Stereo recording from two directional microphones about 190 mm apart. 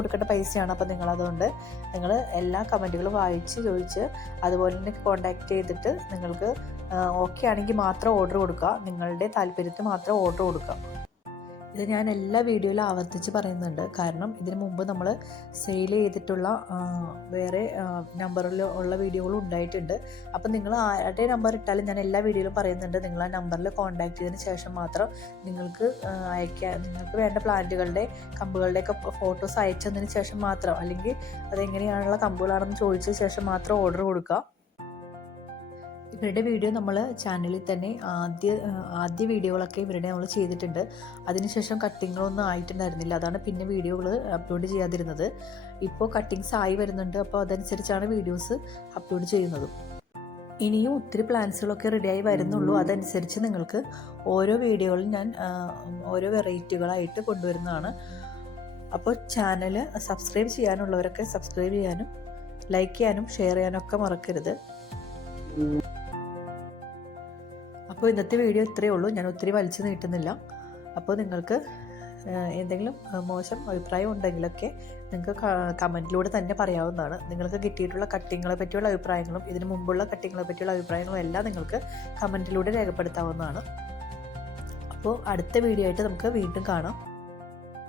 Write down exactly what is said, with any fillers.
കൊടുക്കേണ്ട പൈസയാണ്. അപ്പോൾ നിങ്ങളതുകൊണ്ട് നിങ്ങൾ എല്ലാ കമൻറ്റുകളും വായിച്ച് ചോദിച്ച് അതുപോലെ തന്നെ കോൺടാക്റ്റ് ചെയ്തിട്ട് നിങ്ങൾക്ക് ഓക്കെ ആണെങ്കിൽ മാത്രം ഓർഡർ കൊടുക്കുക. നിങ്ങളുടെ താല്പര്യത്തിന് മാത്രം ഓർഡർ കൊടുക്കുക. ഇത് ഞാൻ എല്ലാ വീഡിയോയിലും ആവർത്തിച്ച് പറയുന്നുണ്ട്. കാരണം ഇതിന് മുമ്പ് നമ്മൾ സെയിൽ ചെയ്തിട്ടുള്ള വേറെ നമ്പറിൽ ഉള്ള വീഡിയോകളും ഉണ്ടായിട്ടുണ്ട്. അപ്പം നിങ്ങൾ ആരുടെ നമ്പർ ഇട്ടാലും ഞാൻ എല്ലാ വീഡിയോയിലും പറയുന്നുണ്ട്, നിങ്ങൾ ആ നമ്പറിൽ കോൺടാക്ട് ചെയ്തതിന് ശേഷം മാത്രം നിങ്ങൾക്ക് അയക്കാൻ നിങ്ങൾക്ക് വേണ്ട പ്ലാന്റുകളുടെ കമ്പുകളുടെയൊക്കെ ഫോട്ടോസ് അയച്ചതിന് ശേഷം മാത്രം, അല്ലെങ്കിൽ അതെങ്ങനെയാണുള്ള കമ്പുകളാണെന്ന് ചോദിച്ച ശേഷം മാത്രം ഓർഡർ കൊടുക്കുക. ഇവരുടെ വീഡിയോ നമ്മൾ ചാനലിൽ തന്നെ ആദ്യ ആദ്യ വീഡിയോകളൊക്കെ ഇവരുടെ നമ്മൾ ചെയ്തിട്ടുണ്ട്. അതിനുശേഷം കട്ടിങ്ങുകളൊന്നും ആയിട്ടുണ്ടായിരുന്നില്ല. അതാണ് പിന്നെ വീഡിയോകൾ അപ്ലോഡ് ചെയ്യാതിരുന്നത്. ഇപ്പോൾ കട്ടിങ്സ് ആയി വരുന്നുണ്ട്. അപ്പോൾ അതനുസരിച്ചാണ് വീഡിയോസ് അപ്ലോഡ് ചെയ്യുന്നത്. ഇനിയും ഒത്തിരി പ്ലാൻസുകളൊക്കെ റെഡിയായി വരുന്നുള്ളൂ. അതനുസരിച്ച് നിങ്ങൾക്ക് ഓരോ വീഡിയോകളും ഞാൻ ഓരോ വെറൈറ്റികളായിട്ട് കൊണ്ടുവരുന്നതാണ്. അപ്പോൾ ചാനൽ സബ്സ്ക്രൈബ് ചെയ്യാനുള്ളവരൊക്കെ സബ്സ്ക്രൈബ് ചെയ്യാനും ലൈക്ക് ചെയ്യാനും ഷെയർ ചെയ്യാനും ഒക്കെ മറക്കരുത്. അപ്പോൾ ഇന്നത്തെ വീഡിയോ ഇത്രയേ ഉള്ളൂ. ഞാൻ ഒത്തിരി വലിച്ചു നീട്ടുന്നില്ല. അപ്പോൾ നിങ്ങൾക്ക് എന്തെങ്കിലും മോശം അഭിപ്രായം ഉണ്ടെങ്കിലൊക്കെ നിങ്ങൾക്ക് കമൻറ്റിലൂടെ തന്നെ പറയാവുന്നതാണ്. നിങ്ങൾക്ക് കിട്ടിയിട്ടുള്ള കട്ടിങ്ങളെ പറ്റിയുള്ള അഭിപ്രായങ്ങളും ഇതിന് മുമ്പുള്ള കട്ടിങ്ങളെ പറ്റിയുള്ള അഭിപ്രായങ്ങളും എല്ലാം നിങ്ങൾക്ക് കമൻറ്റിലൂടെ രേഖപ്പെടുത്താവുന്നതാണ്. അപ്പോൾ അടുത്ത വീഡിയോ ആയിട്ട് നമുക്ക് വീണ്ടും കാണാം.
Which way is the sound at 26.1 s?
15° left (ahead or behind).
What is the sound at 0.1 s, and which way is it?
Speech, 15° left (ahead or behind).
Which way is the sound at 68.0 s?
15° left (ahead or behind).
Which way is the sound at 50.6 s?
20° left (ahead or behind).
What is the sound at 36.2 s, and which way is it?
A woman's voice, 20° left (ahead or behind).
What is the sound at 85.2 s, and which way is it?
Speech, 20° left (ahead or behind).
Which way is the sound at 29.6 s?
15° left (ahead or behind).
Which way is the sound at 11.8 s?
20° left (ahead or behind).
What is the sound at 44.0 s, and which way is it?
Speech, 25° left (ahead or behind).